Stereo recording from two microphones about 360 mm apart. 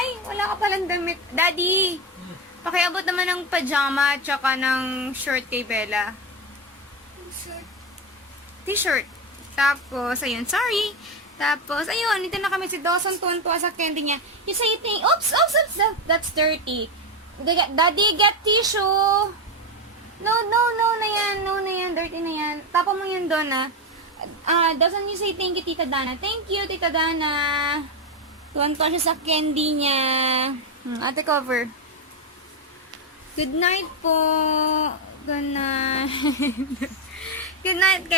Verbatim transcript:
Ay, wala ka palang damit. Daddy, pakiabot naman ng pajama tsaka ng shirt kay Bella. T-shirt. T-shirt. Tapos, ayun, sorry. Tapos, ayun, ito na kami si Dawson tuwan-tuwa sa candy niya. You say thing, oops, oops, oops, that, that's dirty. Daddy, get tissue. No, no, no na yan, no na yan, dirty na yan. Tapa mo yun doon, ah. Uh, Dawson, you say thank you, Tita Dana. Thank you, Tita Dana. Tuwan-tuwa siya sa candy niya. Hmm, ate cover. Good night po. Good night. Good night, guys.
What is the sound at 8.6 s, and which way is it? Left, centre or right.
A woman's voice, centre.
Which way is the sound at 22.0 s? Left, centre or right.
Centre.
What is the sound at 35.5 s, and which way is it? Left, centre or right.
Speech, centre.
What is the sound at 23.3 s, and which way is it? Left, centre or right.
Speech, centre.